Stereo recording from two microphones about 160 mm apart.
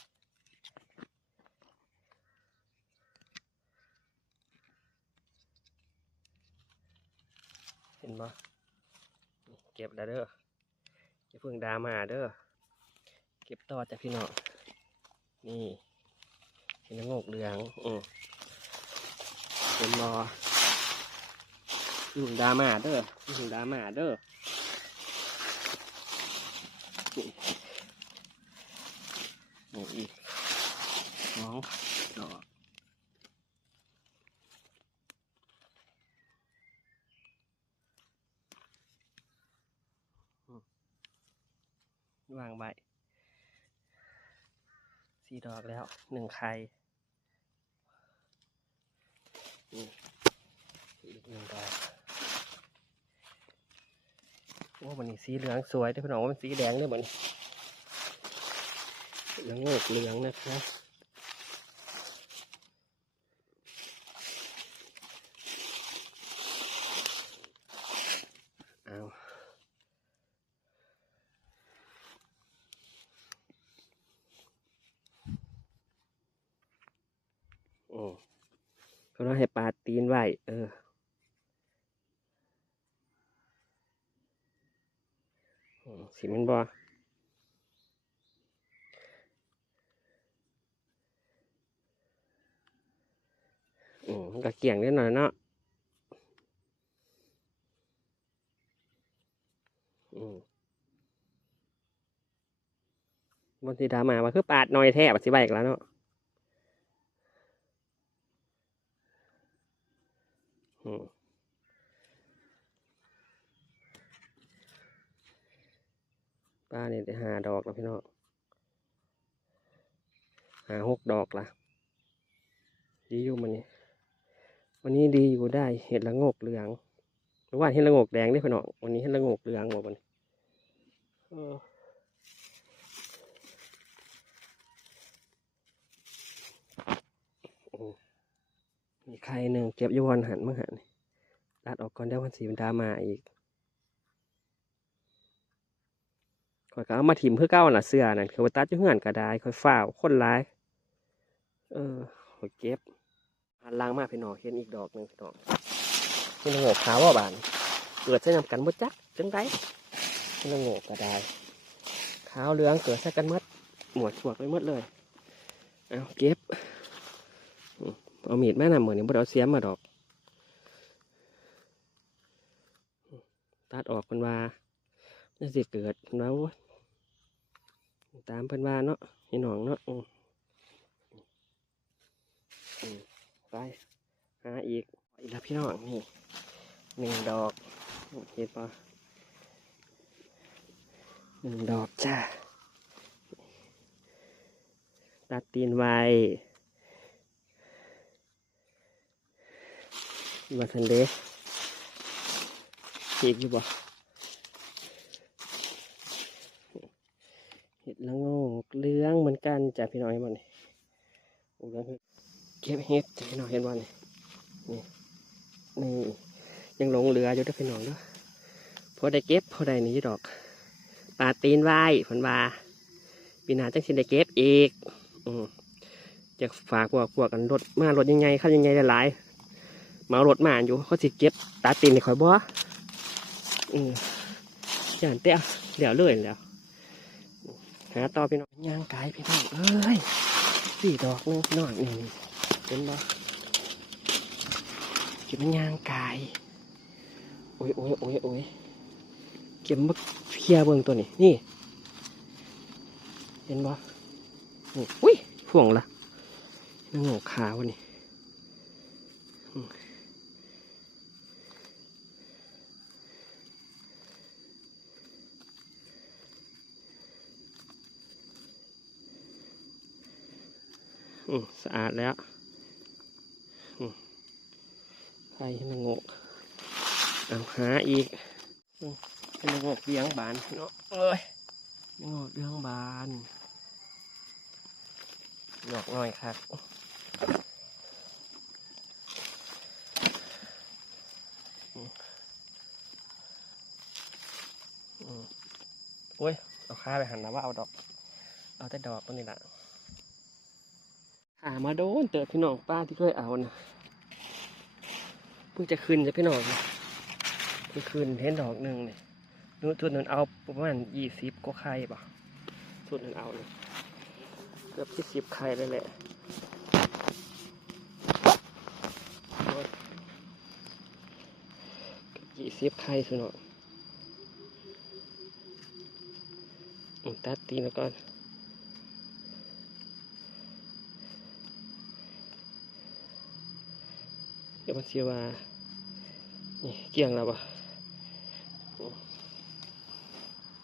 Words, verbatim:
เห็นปะเก็บแล้วเด้ออย่าเพิ่งดามาเด้อเก็บต่อจากพี่น้องนี่เห็นงอกเหลืองอือเป็นบออยู่ดามาเด้ออยู่ดามาเด้อโอ้ยน้องดอกวางใบสี่ดอกแล้วหนึ่งไข่นี่อีกหนึ่งดอกโอ้มันนี่สีเหลืองสวยแต่พี่น้องว่ามันสีแดงเลยเหมือนเหลืองโงกเหลืองนะครับเอาโอ้เขาต้องให้ปาดตีนไว้เออสีมันบออืมมันก็เกี่ยงนิดหน่อยเนาะอืมบางทีดามาว่าคือปาดหน่อยแทบอธิบายอีกแล้วเนาะอืมป้าเนี่ยได้หาดอกแล้วพี่น้องหาหกดอกละดีอยู่มันนี่วันนี้ดีอยู่ได้เห็ดละโงกเหลืองหรือว่าเห็ดละโงกแดงได้พี่น้องวันนี้เห็ดละโงกเหลืองหมดมันมีไข่หนึ่งเก็บยูวันหันมั่งหันตัดออกก่อนได้วันสีเป็นดามาอีกค่อยก็เอามาถิ่มเพื่อเก้าหน่ะเสื้อนั่นคือว่าตัดจุเหื่อนก็ได้ค่อยฝ้าวคนร้ายเออค่อยเก็บหันล่างมาพี่น้องเห็นอีกดอกหนึ่งพี่น้องนี่ละโงกขาวว่าบานเกิดใส่นำกันบ่จักจังไดนี่ละโงกก็ได้ขาวเหลืองเกิดใส่กันมัดหมวดฉวกไปหมดเลยเอาเก็บเอามีดแม่นำเหมือนนี้บ่เอาเสียมมาดอกตัดออกเป็นว่าน่าจะเกิดแล้วตามเพิ่นว่าเนาะพี่น้องเนาะ ไปหาอีกอีกแล้วพี่น้องนี่หนึ่งดอกเห็นปะหนึ่งดอกจ้าตัดตีนไว้มาทันเดชอีกอยู่บ่เห็ดละโง่เลื้องเหมือนกันจ้ะพี่น้องเห็นบ่นี่เก็บเห็ดจ้ะพี่น้องเห็นบ่นี่นี่นี่ยังหลงเหลืออยู่ด้วยพี่น้องเนาะพอได้เก็บพอได้นี่ดอกปลาตีนไว้ผลว่าปีหน้าจังสิได้เก็บอีกอืมจะฝากพวกพวกกันรถมารถยังไงขั้นยังไงหลายเมารถมาอยู่เขาสิเก็บตาตีนในข่อยบ่อืมอย่างเตี้ยเดี๋ยวเลื่อยแล้วหาต่อพี่น้องย่างไก่พี่น้องเอ้ยสี่ดอกนึงพี่น้องนี่เป็นบ่เก็บมันย่างไก่โอ้ยโอ้ยโอ้ยโอ้ยเก็บมาเพียเบิ่งตัวนี้นี่เห็นบ่นี่อุ้ยห่วงละนั่งหงขาวนี่อืมสะอาดแล้วอืมใครให้มันงกเอาหาอีกให้มันงกเลี้ยงบานเนาะเอ้ยงกเลี้ยงบานหยอกหน่อยครับโอ้ยเอาข้าไปหันนะว่าเอาดอกเอาแต่ดอกก็นี่แหละหามาโดนเจอพี่น้องป้าที่เคยเอานะเพิ่งจะคืนจะพี่น้องเพิ่งคืนเห็นดอกหนึ่งเนี่ยนู้นจุดนั้นเอาประมาณยี่สิบก็ไข่ป่ะจุดนั้นเอาเลยเกือบที่สิบไข่เลยแหละยี่สิบไข่สุดหน่อยตัดตีนแล้วก่อนเดี๋ยวมันเสียว่านี่เกี่ยงแล้วป่ะ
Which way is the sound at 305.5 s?
25° right (ahead or behind).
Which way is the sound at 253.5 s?
5° left (ahead or behind).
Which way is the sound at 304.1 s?
50° right (ahead or behind).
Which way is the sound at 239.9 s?
20° right (ahead or behind).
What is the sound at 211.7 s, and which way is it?
Speech, 10° left (ahead or behind).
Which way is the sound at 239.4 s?
40° right (ahead or behind).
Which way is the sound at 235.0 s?
65° left (ahead or behind).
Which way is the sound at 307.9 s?
15° right (ahead or behind).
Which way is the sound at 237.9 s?
10° left (ahead or behind).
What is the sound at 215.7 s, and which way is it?
Cricket, 15° right (ahead or behind).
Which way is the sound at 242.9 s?
35° right (ahead or behind).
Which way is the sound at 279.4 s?
Centre (ahead or behind).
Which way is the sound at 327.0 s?
5° left (ahead or behind).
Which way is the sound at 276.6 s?
Centre (ahead or behind).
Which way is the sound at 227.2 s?
15° right (ahead or behind).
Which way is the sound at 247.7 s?
30° right (ahead or behind).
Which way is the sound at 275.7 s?
40° right (ahead or behind).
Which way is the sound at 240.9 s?
15° right (ahead or behind).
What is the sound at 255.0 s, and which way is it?
Speech, 5° left (ahead or behind).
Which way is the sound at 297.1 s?
10° right (ahead or behind).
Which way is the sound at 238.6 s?
25° left (ahead or behind).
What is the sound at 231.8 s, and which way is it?
Speech, 20° right (ahead or behind).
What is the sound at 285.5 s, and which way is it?
Speech, centre (ahead or behind).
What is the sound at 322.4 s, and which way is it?
Speech, 5° left (ahead or behind).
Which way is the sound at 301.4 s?
20° right (ahead or behind).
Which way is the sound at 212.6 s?
5° right (ahead or behind).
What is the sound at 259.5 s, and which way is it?
Speech, centre (ahead or behind).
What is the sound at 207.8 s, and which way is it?
Speech, 25° left (ahead or behind).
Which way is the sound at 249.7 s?
Centre (ahead or behind).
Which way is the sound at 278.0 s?
5° left (ahead or behind).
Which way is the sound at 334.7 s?
Centre (ahead or behind).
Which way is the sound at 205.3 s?
20° left (ahead or behind).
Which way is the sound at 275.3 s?
30° right (ahead or behind).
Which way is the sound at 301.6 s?
40° right (ahead or behind).